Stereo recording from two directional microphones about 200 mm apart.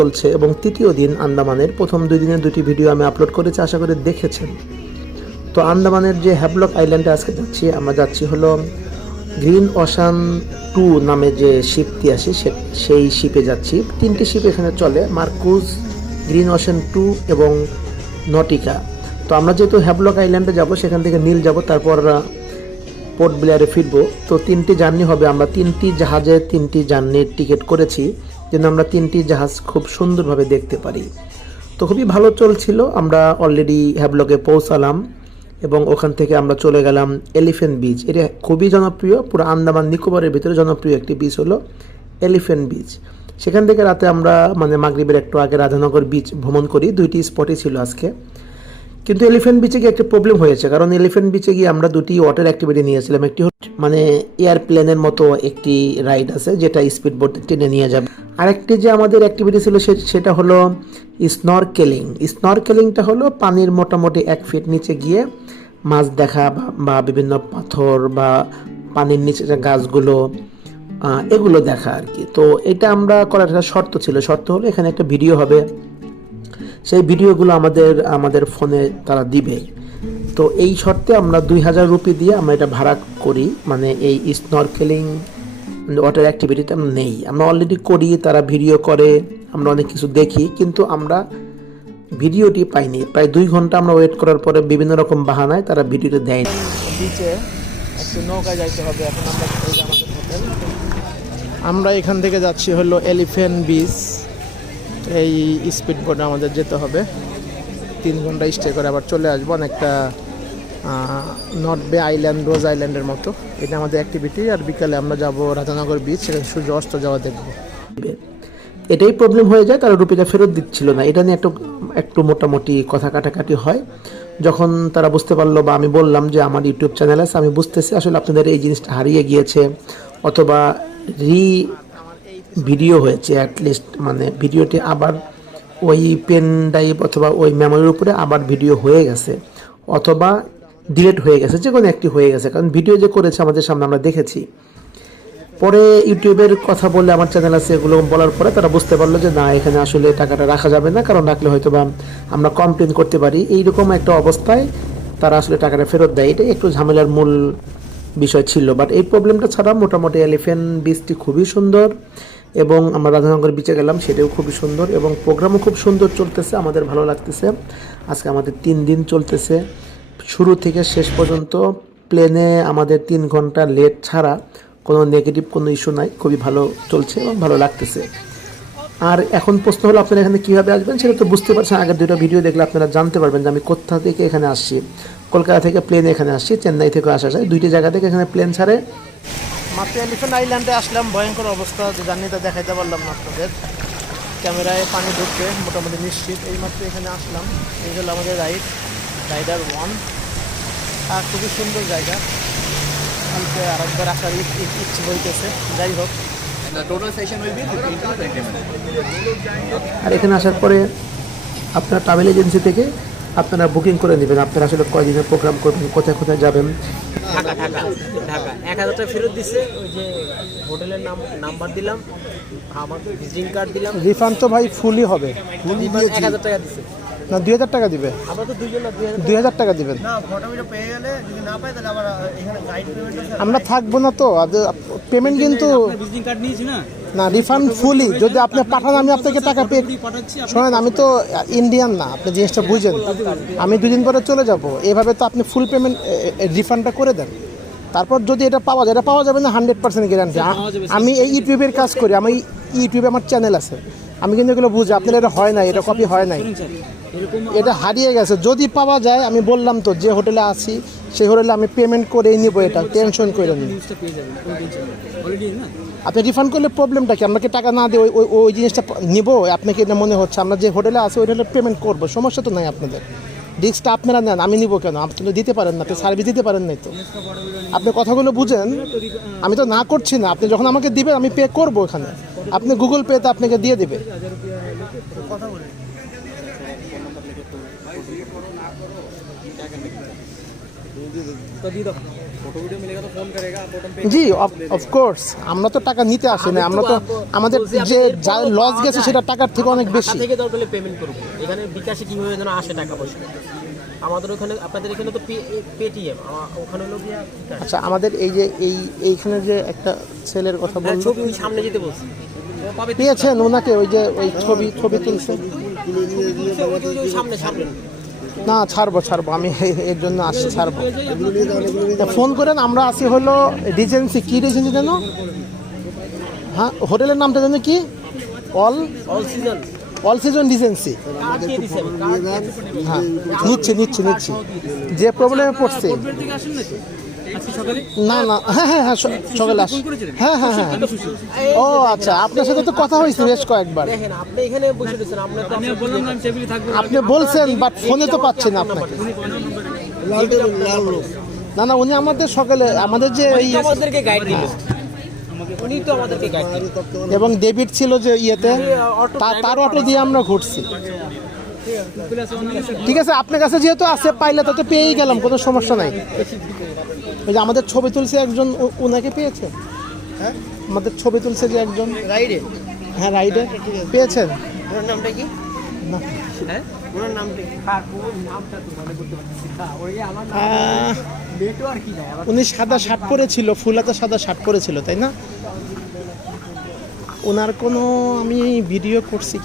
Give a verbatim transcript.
চলছে এবং তৃতীয় দিন আন্দামানের প্রথম দুই দিনের দুটি ভিডিও আমি আপলোড করেছি, আশা করি দেখেছেন। তো আন্দামানের যে হ্যাভলক আইল্যান্ডে আজকে যাচ্ছি, আমরা যাচ্ছি হলো গ্রিন ওশান টু নামে যে শিপটি আসে সেই শিপে যাচ্ছি। তিনটি শিপ এখানে চলে, মার্কুস, গ্রিন ওশান টু এবং নটিকা। তো আমরা যেহেতু হ্যাভলক আইল্যান্ডে যাব, সেখান থেকে নীল যাব, তারপর পোর্ট ব্লেয়ারে ফিরবো। তো তিনটি জার্নি হবে, আমরা তিনটি জাহাজে তিনটি জার্নির টিকিট করেছি যেন আমরা তিনটি জাহাজ খুব সুন্দরভাবে দেখতে পারি। তো খুবই ভালো চলছিল, আমরা অলরেডি হ্যাভলকে পৌঁছালাম এবং ওখান থেকে আমরা চলে গেলাম এলিফ্যান্ট বিচ। এটা খুবই জনপ্রিয়, পুরো আন্দামান নিকোবরের ভিতরে জনপ্রিয় একটি বিচ হলো এলিফ্যান্ট বিচ। সেখান থেকে রাতে আমরা মানে মাগরিবের একটু আগে রাধানগর বিচ ভ্রমণ করি। দুইটি স্পটই ছিল আজকে। কিন্তু এলিফ্যান্ট বিচে গিয়ে একটা প্রবলেম হয়েছে, কারণ এলিফ্যান্ট বিচে গিয়ে আমরা দুটি ওয়াটার অ্যাক্টিভিটি নিয়েছিলাম। একটি মানে এয়ারপ্লেনের মতো একটি রাইড আছে যেটা স্পিড বোট টেনে নিয়ে যাবে। আরেকটি যে আমাদের অ্যাক্টিভিটি ছিল সেটা হলো স্নরকেলিং। স্নরকেলিংটা হলো পানির মোটামুটি এক ফিট নিচে গিয়ে মাছ দেখা বা বিভিন্ন পাথর বা পানির নিচে যে গাছগুলো এগুলো দেখা আর কি। তো এটা আমরা করার একটা শর্ত ছিল, শর্ত হলো এখানে একটা ভিডিও হবে, সেই ভিডিওগুলো আমাদের আমাদের ফোনে তারা দিবে। তো এই শর্তে আমরা দুই হাজার রুপি দিয়ে আমরা এটা ভাড়া করি, মানে এই স্নরকেলিং ওয়াটার অ্যাক্টিভিটিটা আমরা নেই। আমরা অলরেডি করি, তারা ভিডিও করে, আমরা অনেক কিছু দেখি, কিন্তু আমরা ভিডিওটি পাইনি। প্রায় দুই ঘন্টা আমরা ওয়েট করার পরে বিভিন্ন রকম বাহানায় তারা ভিডিওটি দেয়নি। বিচে একটু নৌকায় যাইতে হবে। এখন আমরা আমাদের হোটেল, আমরা এখান থেকে যাচ্ছি হলো এলিফ্যান্ট বিচ। এই স্পিড বোটে আমাদের যেতে হবে, তিন ঘন্টা স্টে করে আবার চলে আসবো। অনেকটা নর্থ বে আইল্যান্ড, রোজ আইল্যান্ডের মতো এটা আমাদের অ্যাক্টিভিটি। আর বিকালে আমরা যাব রাধানগর বিচ, সেখানে সূর্য অস্ত যাওয়া দেখব। এটাই প্রবলেম হয়ে যায়, তারা রুপিটা ফেরত দিচ্ছিল না। এটা নিয়ে একটু একটু মোটামুটি কথা কাটাকাটি হয়। যখন তারা বুঝতে পারলো বা আমি বললাম যে আমার ইউটিউব চ্যানেল আছে, আমি বুঝতেছি আসলে আপনাদের এই জিনিসটা হারিয়ে গিয়েছে অথবা রি ভিডিও হয়েছে, অ্যাটলিস্ট মানে ভিডিওটি আবার ওই পেন ড্রাইভ অথবা ওই মেমোরির উপরে আবার ভিডিও হয়ে গেছে অথবা ডিলেট হয়ে গেছে, যে কোনো একটি হয়ে গেছে, কারণ ভিডিও যে করেছে আমাদের সামনে আমরা দেখেছি। পরে ইউটিউবের কথা বলে আমার চ্যানেল আছে, এগুলো বলার পরে তারা বুঝতে পারলো যে না, এখানে আসলে টাকাটা রাখা যাবে না, কারণ রাখলে হয়তো বা আমরা কমপ্লেন করতে পারি। এইরকম একটা অবস্থায় তারা আসলে টাকাটা ফেরত দেয়। এটাই একটু ঝামেলার মূল বিষয় ছিল। বাট এই প্রবলেমটা ছাড়া মোটামুটি এলিফ্যান্ট বিচটি খুবই সুন্দর এবং আমরা রাধানগর বিচে গেলাম, সেটাও খুবই সুন্দর এবং প্রোগ্রামও খুব সুন্দর চলতেছে, আমাদের ভালো লাগতেছে। আজকে আমাদের তিন দিন চলতেছে, শুরু থেকে শেষ পর্যন্ত। প্লেনে আমাদের তিন ঘন্টা লেট ছাড়া কোনো নেগেটিভ কোনো ইস্যু নাই, খুবই ভালো চলছে এবং ভালো লাগতেছে। আর এখন প্রশ্ন হলো আপনারা এখানে কীভাবে আসবেন, সেটা তো বুঝতে পারছেন। আগের দুটো ভিডিও দেখলে আপনারা জানতে পারবেন যে আমি কোথা থেকে এখানে আসছি। কলকাতা থেকে প্লেনে এখানে আসছি, চেন্নাই থেকে আসা যায়, দুইটি জায়গা থেকে এখানে প্লেন ছাড়ে। মাত্র এলিফ্যান্ট আইল্যান্ডে আসলাম, ভয়ঙ্কর অবস্থা, জার্নিটা দেখাইতে পারলাম না আপনাদের, ক্যামেরায় পানি ঢুকবে মোটামুটি নিশ্চিত। এই মাত্র এখানে আসলাম, এই হলো আমাদের রাইড, রাইডার ওয়ান। আর খুবই সুন্দর জায়গা, কালকে আরেকবার আসার ইচ্ছে হইতেছে। যাই হোক, আর এখানে আসার পরে আপনার ট্রাভেল এজেন্সি থেকে আপনারা বুকিং করে নেবেন আপনারা আসলে কয়দিনের প্রোগ্রাম করবেন, কোথায় কোথায় যাবেন। ঢাকা ঢাকা ঢাকা এক হাজার টাকা ফেরত দিচ্ছে, ওই যে হোটেলের নাম নাম্বার দিলাম, আমার ভিজিটিং কার্ড দিলাম। রিফান্ড তো ভাই ফুলই হবে, এক হাজার টাকা দিচ্ছে না দুই হাজার টাকা দিবে, আমরা তো দুইজন না দুই হাজার টাকা দিবেন না। ফটোটা পেয়ে গেলে যদি না পাই তাহলে আবার এখানে গাইড পেমেন্ট আছে, আমরা থাকবো না তো পেমেন্ট কিন্তু ভিজিটিং কার্ড নিয়েছি না না রিফান্ড ফুলি যদি আপনি পাঠান আমি আপনাকে টাকা পে পাঠাচ্ছি। শোনেন আমি তো ইন্ডিয়ান না, আপনি জিনিসটা বুঝেন, আমি দুদিন পরে চলে যাব, এভাবে তো আপনি ফুল পেমেন্ট রিফান্ডটা করে দেন। তারপর যদি এটা পাওয়া যায়, এটা পাওয়া যাবে না হান্ড্রেড পার্সেন্ট গ্যারান্টি। আমি এই ইউটিউবের কাজ করি, আমি ইউটিউবে আমার চ্যানেল আছে, আমি কিন্তু এগুলো বুঝি। আপনার এটা হয় না, এটা কপি হয় নাই, এটা হারিয়ে গেছে। যদি পাওয়া যায় আমি বললাম তো যে হোটেলে আছি সেই হোটেলে আমি পেমেন্ট করেই নিব, এটা টেনশন করে নিন। আপনি রিফান্ড করলে প্রবলেমটা কি? আপনাকে টাকা না দিয়ে ওই ওই জিনিসটা নিব? আপনাকে এটা মনে হচ্ছে আমরা যে হোটেলে আছি ওই হোটেলে পেমেন্ট করবো, সমস্যা তো নাই আপনাদের। রিস্কটা আপনারা নেন, আমি নিব কেন? আপনি তো দিতে পারেন না, আপনি সার্ভিস দিতে পারেন নাই তো। আপনি কথাগুলো বুঝেন, আমি তো না করছি না। আপনি যখন আমাকে দিবেন আমি পে করবো, এখানে আপনি গুগল পেতে আপনাকে দিয়ে দেবে। জি অফকোর্স, আমরা তো টাকা নিতে আসি না, আমরা তো আমাদের যে যা লস গেছে সেটা টাকার থেকে অনেক বেশি থেকে দরকার পেমেন্ট করব। এখানে বিকাশে কিভাবে যেন আসে টাকা পয়সা, আমাদের ওখানে আপনাদের এখানে তো পেটিএম, ওখানে হলো কি? আচ্ছা আমাদের এই যে এই এইখানে যে একটা সেলের কথা বলছি, ছবি সামনে যেতে বলছি, পেয়েছেন ওনাকে? ওই যে ওই ছবি ছবি তুলছে সামনে সামনে না, ছাড়বো ছাড়বো আমি এর জন্য আসছি, ছাড়বো। ফোন করেন, আমরা আসি হলো রিজেন্সি। কি রিজেন্সি জানো? হ্যাঁ হোটেলের নামটা জানো কি? All all season all season regency. হ্যাঁ নিচ্ছি নিচ্ছি নিচ্ছি যে প্রবলেমে পড়ছে না না হ্যাঁ হ্যাঁ হ্যাঁ সকালে আস হ্যাঁ হ্যাঁ হ্যাঁ ও আচ্ছা, আপনার সাথে তো কথা হয়েছে বেশ কয়েকবার। আপনি বলছেন বাট ফোনে তো পাচ্ছেন আপনাকে। না না উনি আমাদের সকালে আমাদের যে আমাদেরকে গাইড দিল, উনি তো আমাদেরকে গাইড দিল, এবং ডেবিট ছিল যে ইয়েতে, তার অটো দিয়ে আমরা ঘুরছি। ঠিক আছে আপনার কাছে যেহেতু আছে পাইলে তো পেয়েই গেলাম, কোনো সমস্যা নাই। ওই যে আমাদের ছবি তুলছে একজন, ওনাকে পেয়েছে? হ্যাঁ আমাদের ছবি তুলছে যে একজন রাইডে, হ্যাঁ রাইডে পেয়েছেন? ওনার নামটা কি? না হ্যাঁ ওনার নামটা নামটা তো মনে করতে পারছি না, ওই আমার নেটওয়ার্ক কি নাই। উনি সাদা শার্ট পরেছিল, ফুলাতে সাদা শার্ট পরেছিল তাই না? ওনার কোনো আমি ভিডিও করছি।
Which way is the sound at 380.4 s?
30° left (ahead or behind).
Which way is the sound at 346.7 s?
20° left (ahead or behind).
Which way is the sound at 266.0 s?
20° left (ahead or behind).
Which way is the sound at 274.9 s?
25° left (ahead or behind).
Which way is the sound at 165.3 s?
20° right (ahead or behind).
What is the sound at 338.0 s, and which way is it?
Speech, 25° left (ahead or behind).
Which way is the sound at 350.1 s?
25° left (ahead or behind).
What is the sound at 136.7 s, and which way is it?
A man's voice, 20° right (ahead or behind).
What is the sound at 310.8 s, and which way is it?
Speech, 15° right (ahead or behind).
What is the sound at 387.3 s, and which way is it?
Speech, 20° left (ahead or behind).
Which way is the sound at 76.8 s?
25° right (ahead or behind).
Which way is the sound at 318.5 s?
20° left (ahead or behind).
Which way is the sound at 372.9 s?
35° left (ahead or behind).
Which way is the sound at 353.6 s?
35° right (ahead or behind).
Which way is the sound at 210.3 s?
15° right (ahead or behind).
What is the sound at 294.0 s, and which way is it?
Speech, 10° left (ahead or behind).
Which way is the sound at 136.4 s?
10° right (ahead or behind).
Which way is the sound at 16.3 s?
20° right (ahead or behind).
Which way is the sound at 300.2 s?
25° right (ahead or behind).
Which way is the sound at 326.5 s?
25° left (ahead or behind).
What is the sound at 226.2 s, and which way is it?
Speech, 20° right (ahead or behind).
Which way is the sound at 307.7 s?
10° left (ahead or behind).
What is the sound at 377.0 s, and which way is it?
Speech, 10° left (ahead or behind).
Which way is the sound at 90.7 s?
15° right (ahead or behind).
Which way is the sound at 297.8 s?
25° left (ahead or behind).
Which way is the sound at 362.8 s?
15° left (ahead or behind).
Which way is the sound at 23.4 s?
20° right (ahead or behind).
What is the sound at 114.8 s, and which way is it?
Speech, 20° left (ahead or behind).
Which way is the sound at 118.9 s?
20° right (ahead or behind).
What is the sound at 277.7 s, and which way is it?
Speech, 25° left (ahead or behind).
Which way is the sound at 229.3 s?
15° left (ahead or behind).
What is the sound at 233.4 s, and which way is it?
Speech, 15° left (ahead or behind).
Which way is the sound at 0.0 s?
20° right (ahead or behind).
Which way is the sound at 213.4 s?
15° right (ahead or behind).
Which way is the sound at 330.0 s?
25° left (ahead or behind).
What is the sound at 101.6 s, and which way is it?
A man's voice, 25° left (ahead or behind).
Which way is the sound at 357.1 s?
25° left (ahead or behind).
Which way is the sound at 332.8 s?
20° left (ahead or behind).